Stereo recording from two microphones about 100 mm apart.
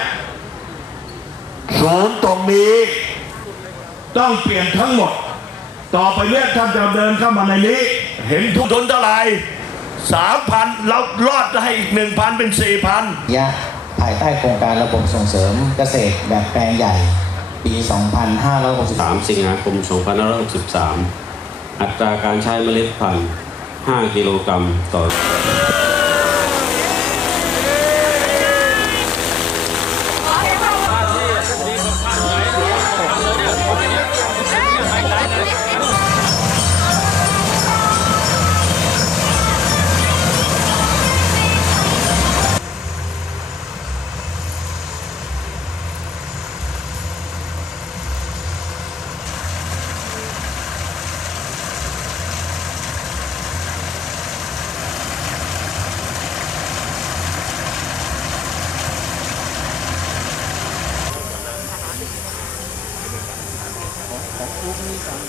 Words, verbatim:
ศูนย์ตรงนี้ต้องเปลี่ยนทั้งหมดต่อไปเนี้ยท่านจะเดินเข้ามาในนี้เห็นทุนทุนเท่าไหร่สามพันเราลอดให้อีกหนึ่งพันเป็นสี่พันยะภายใต้โครงการระบบส่งเสริมเกษตรแบบแปลงใหญ่ปีสองพันห้าร้อยหกสิบสามสิงหาคมสองพันห้าร้อยหกสิบสามอัตราการใช้เมล็ดพันธุ์ห้ากิโลกรัมต่อพวกนี้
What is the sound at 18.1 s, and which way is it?
Speech, 20° right (ahead or behind).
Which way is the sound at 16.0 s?
25° right (ahead or behind).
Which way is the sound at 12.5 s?
45° left (ahead or behind).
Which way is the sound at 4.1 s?
40° right (ahead or behind).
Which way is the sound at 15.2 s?
10° right (ahead or behind).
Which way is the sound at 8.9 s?
45° left (ahead or behind).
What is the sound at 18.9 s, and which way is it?
Speech, 20° right (ahead or behind).